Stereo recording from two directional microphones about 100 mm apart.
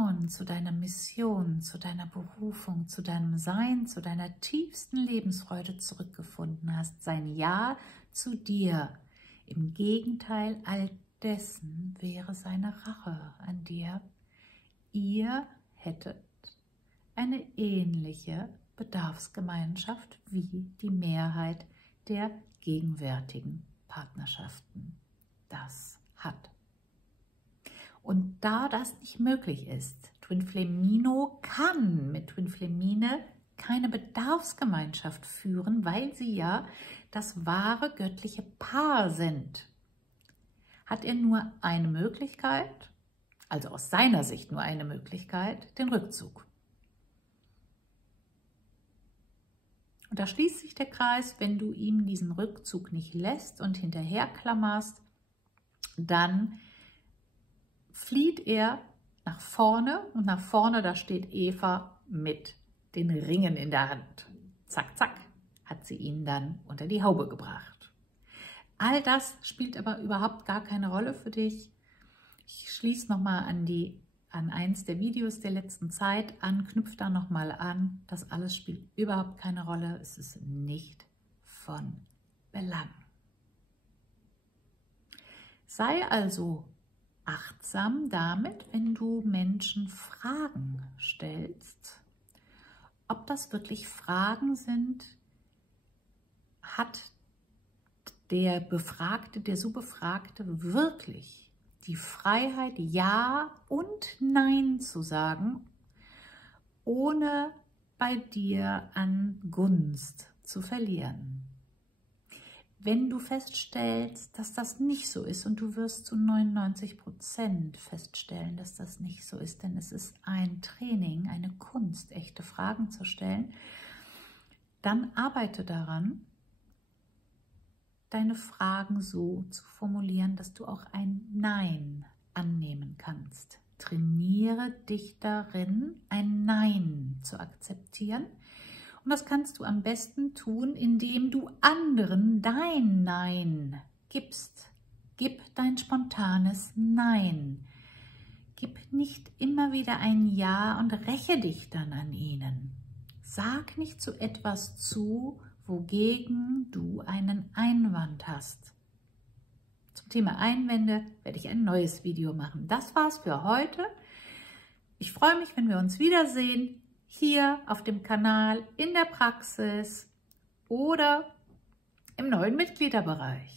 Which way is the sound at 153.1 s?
30° right (ahead or behind).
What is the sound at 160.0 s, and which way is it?
Speech, 30° right (ahead or behind).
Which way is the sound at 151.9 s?
25° right (ahead or behind).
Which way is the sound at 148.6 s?
30° right (ahead or behind).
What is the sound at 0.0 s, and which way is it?
A woman's voice, 30° right (ahead or behind).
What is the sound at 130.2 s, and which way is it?
A woman's voice, 30° right (ahead or behind).